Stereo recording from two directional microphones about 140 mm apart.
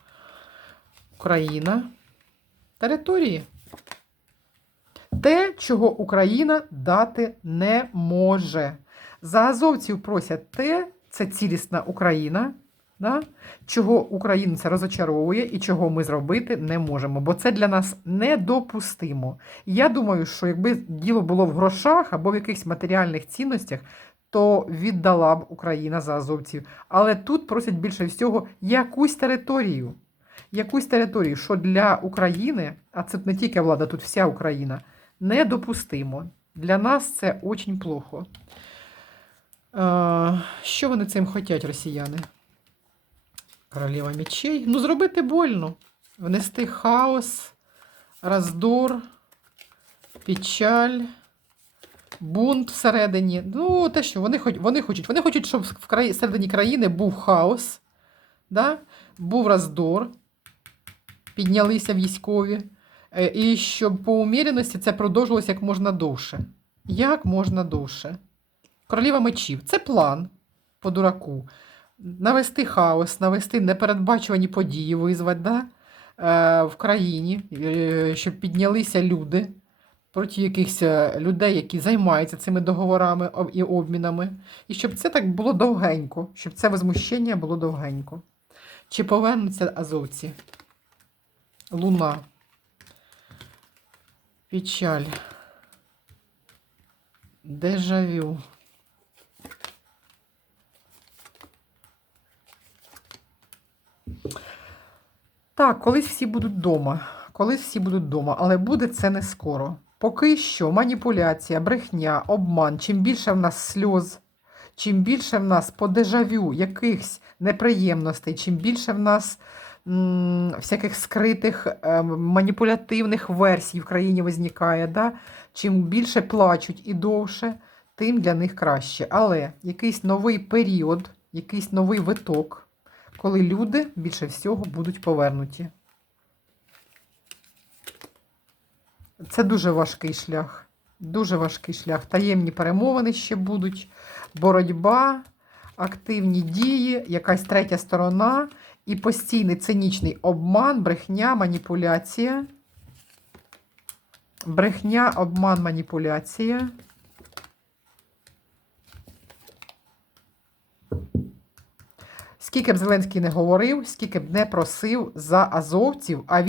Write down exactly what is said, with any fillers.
Україна. Території. Те, чого Україна дати не може. За азовців просять те, це цілісна Україна, да? Чого українця розочаровує і чого ми зробити не можемо, бо це для нас недопустимо. Я думаю, що якби діло було в грошах або в якихось матеріальних цінностях, то віддала б Україна за азовців. Але тут просять більше всього якусь територію. Якусь територію, що для України, а це не тільки влада, тут вся Україна, недопустимо. Для нас це дуже плохо. Що вони цим хочуть, росіяни? Королева мечей. Ну, зробити больно. Внести хаос, роздор, печаль, бунт всередині. Ну, те, що вони, вони хочуть. Вони хочуть, щоб в краї, всередині країни був хаос, да? Був роздор, піднялися військові. І щоб по уміреності це продовжувалося як можна довше. Як можна довше. Королева мечів. Це план по дураку. Навести хаос, навести непередбачувані події, визвати, да? е, в країні, е, щоб піднялися люди проти якихось людей, які займаються цими договорами і обмінами. І щоб це так було довгенько, щоб це возмущення було довгенько. Чи повернуться азовці? Луна. Печаль. Дежавю. Так, колись всі будуть вдома. Колись всі будуть вдома, але буде це не скоро. Поки що маніпуляція, брехня, обман. Чим більше в нас сльоз, чим більше в нас по дежавю якихось неприємностей, чим більше в нас м, всяких скритих е, маніпулятивних версій в країні виникає, да? Чим більше плачуть і довше, тим для них краще. Але якийсь новий період, якийсь новий виток, коли люди більше всього будуть повернуті. Це дуже важкий шлях. Дуже важкий шлях. Таємні перемовини ще будуть, боротьба, активні дії, якась третя сторона і постійний цинічний обман, брехня, маніпуляція. Брехня, обман, маніпуляція. Скільки б Зеленський не говорив, скільки б не просив за азовців, а він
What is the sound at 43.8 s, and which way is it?
Speech, 40° right (ahead or behind).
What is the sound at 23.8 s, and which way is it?
Speech, 15° left (ahead or behind).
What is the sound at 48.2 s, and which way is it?
Speech, 35° right (ahead or behind).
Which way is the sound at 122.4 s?
10° left (ahead or behind).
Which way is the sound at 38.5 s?
35° right (ahead or behind).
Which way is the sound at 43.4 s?
40° right (ahead or behind).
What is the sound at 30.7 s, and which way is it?
Speech, 20° left (ahead or behind).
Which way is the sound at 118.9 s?
25° left (ahead or behind).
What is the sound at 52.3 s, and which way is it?
Speech, 40° right (ahead or behind).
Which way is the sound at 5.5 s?
30° left (ahead or behind).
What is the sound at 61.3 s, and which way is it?
Speech, 35° right (ahead or behind).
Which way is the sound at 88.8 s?
35° right (ahead or behind).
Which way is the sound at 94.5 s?
35° right (ahead or behind).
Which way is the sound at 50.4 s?
40° right (ahead or behind).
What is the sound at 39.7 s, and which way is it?
Speech, 35° right (ahead or behind).